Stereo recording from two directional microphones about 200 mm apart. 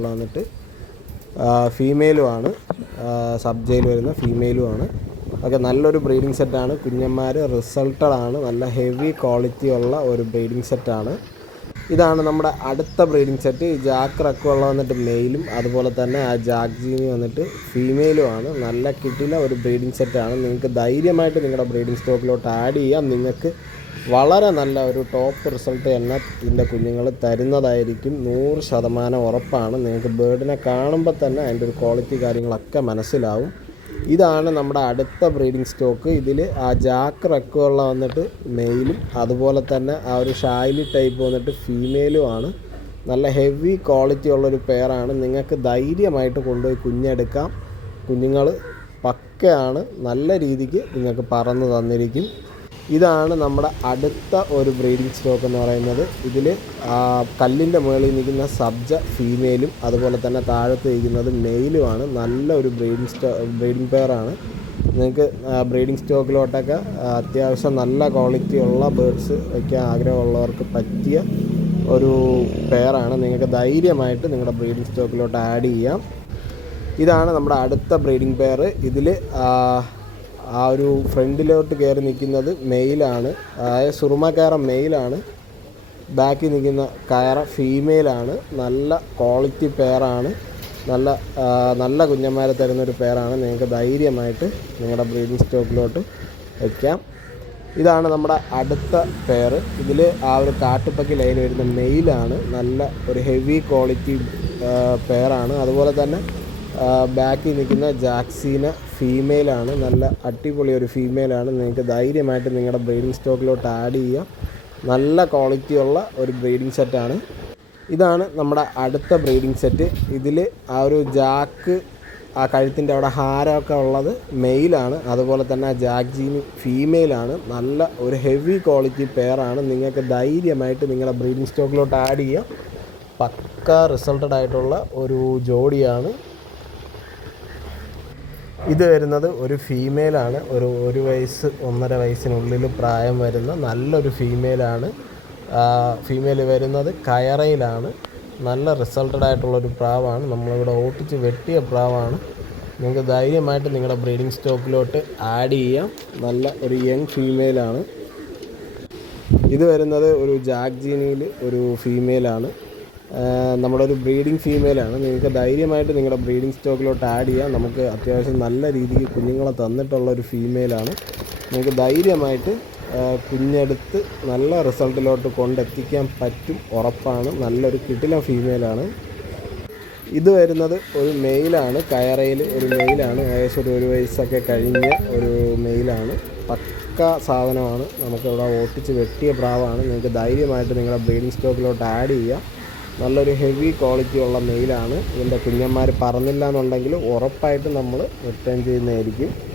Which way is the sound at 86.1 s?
20° left (ahead or behind).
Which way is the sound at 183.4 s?
15° left (ahead or behind).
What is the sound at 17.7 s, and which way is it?
Speech, 15° left (ahead or behind).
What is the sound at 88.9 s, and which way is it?
Speech, 20° left (ahead or behind).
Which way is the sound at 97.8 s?
20° left (ahead or behind).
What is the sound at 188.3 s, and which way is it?
Speech, 25° left (ahead or behind).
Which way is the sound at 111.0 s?
15° left (ahead or behind).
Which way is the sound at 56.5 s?
20° left (ahead or behind).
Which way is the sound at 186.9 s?
20° left (ahead or behind).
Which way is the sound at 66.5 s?
20° left (ahead or behind).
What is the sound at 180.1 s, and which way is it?
Speech, 20° left (ahead or behind).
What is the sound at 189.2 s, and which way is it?
Speech, 15° left (ahead or behind).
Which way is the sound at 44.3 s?
20° left (ahead or behind).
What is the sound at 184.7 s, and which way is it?
Music, centre (ahead or behind).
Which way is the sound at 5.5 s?
20° left (ahead or behind).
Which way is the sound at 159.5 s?
15° left (ahead or behind).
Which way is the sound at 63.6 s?
20° left (ahead or behind).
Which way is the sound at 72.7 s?
20° left (ahead or behind).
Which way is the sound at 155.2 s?
30° left (ahead or behind).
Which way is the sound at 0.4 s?
15° left (ahead or behind).